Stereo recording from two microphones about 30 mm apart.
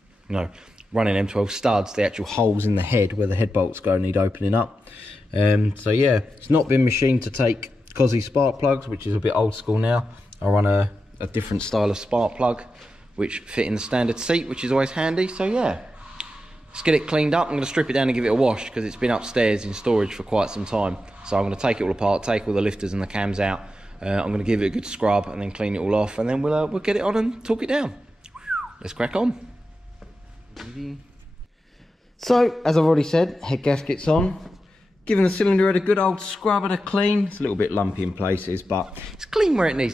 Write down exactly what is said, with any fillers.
No, running M twelve studs, the actual holes in the head where the head bolts go need opening up. Um, so yeah, it's not been machined to take Cosy spark plugs, which is a bit old school now. I run a, a different style of spark plug, which fit in the standard seat, which is always handy. So yeah, let's get it cleaned up. I'm going to strip it down and give it a wash because it's been upstairs in storage for quite some time. So I'm going to take it all apart, take all the lifters and the cams out. Uh, I'm going to give it a good scrub and then clean it all off, and then we'll uh, we'll get it on and torque it down. Let's crack on. So, as I've already said, head gasket's on. Giving the cylinder head a good old scrub and a clean. It's a little bit lumpy in places, but it's clean where it needs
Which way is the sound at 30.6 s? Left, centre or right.
Centre.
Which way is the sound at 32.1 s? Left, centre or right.
Centre.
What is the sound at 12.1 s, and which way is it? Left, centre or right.
Speech, right.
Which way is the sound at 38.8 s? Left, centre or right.
Centre.